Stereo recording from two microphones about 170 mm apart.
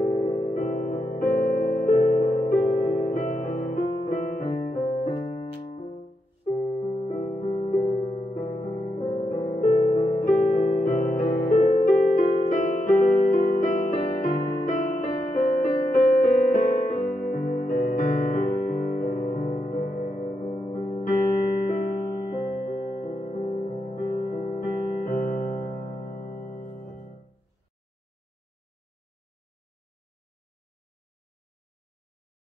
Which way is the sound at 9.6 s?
50° left (ahead or behind).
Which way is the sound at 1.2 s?
60° left (ahead or behind).